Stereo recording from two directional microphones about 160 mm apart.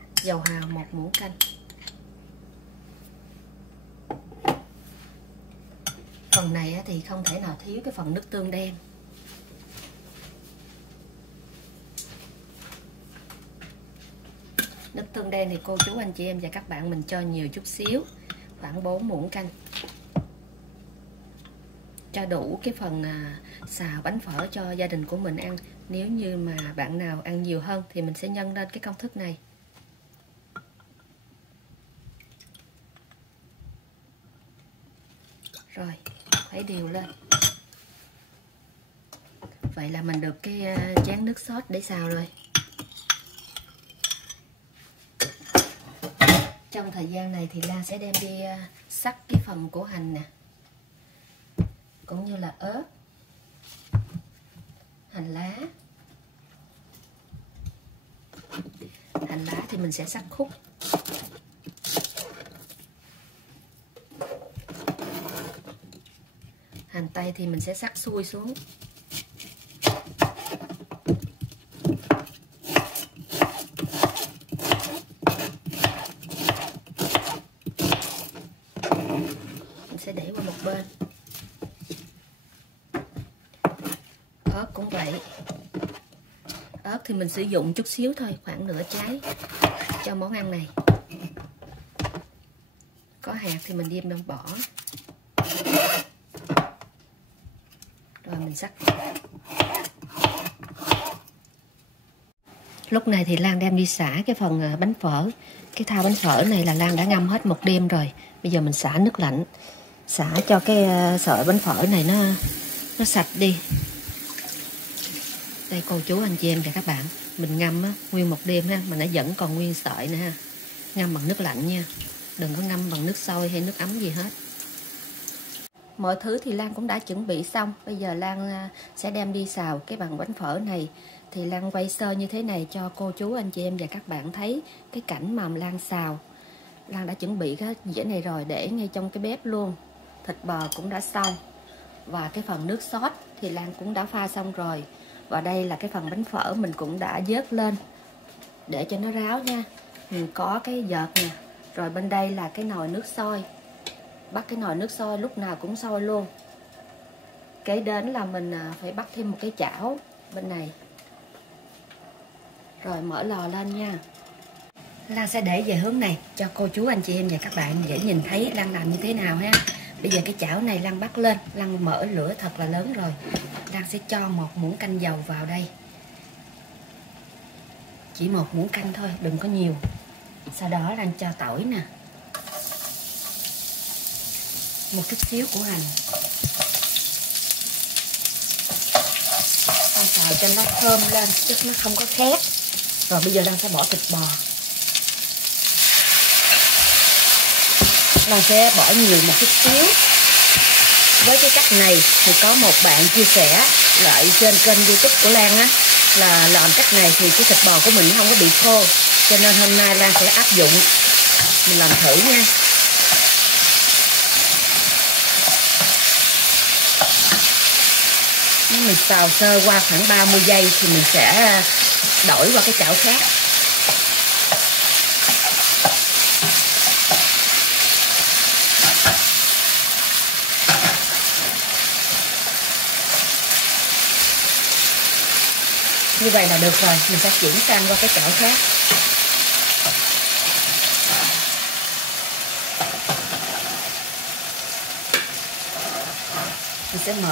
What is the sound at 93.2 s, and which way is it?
Speech, 85° right.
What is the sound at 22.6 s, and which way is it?
Speech, 75° right (ahead or behind).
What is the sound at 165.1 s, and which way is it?
Speech, 50° right (ahead or behind).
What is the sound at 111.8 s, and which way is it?
Speech, 35° left (ahead or behind).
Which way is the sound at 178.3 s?
60° right (ahead or behind).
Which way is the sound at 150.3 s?
20° left (ahead or behind).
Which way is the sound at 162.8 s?
25° left (ahead or behind).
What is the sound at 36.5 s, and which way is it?
Speech, 70° right (ahead or behind).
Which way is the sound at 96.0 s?
15° right (ahead or behind).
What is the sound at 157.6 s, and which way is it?
A woman's voice, 15° left (ahead or behind).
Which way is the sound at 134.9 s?
30° left (ahead or behind).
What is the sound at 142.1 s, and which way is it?
A woman's voice, 25° left (ahead or behind).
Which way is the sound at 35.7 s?
75° right (ahead or behind).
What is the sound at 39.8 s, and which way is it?
Speech, 80° right.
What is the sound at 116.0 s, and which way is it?
Speech, 50° left (ahead or behind).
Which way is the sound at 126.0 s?
20° left (ahead or behind).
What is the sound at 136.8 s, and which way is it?
A woman's voice, 20° left (ahead or behind).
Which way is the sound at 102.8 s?
45° left (ahead or behind).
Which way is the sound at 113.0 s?
45° left (ahead or behind).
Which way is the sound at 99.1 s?
15° right (ahead or behind).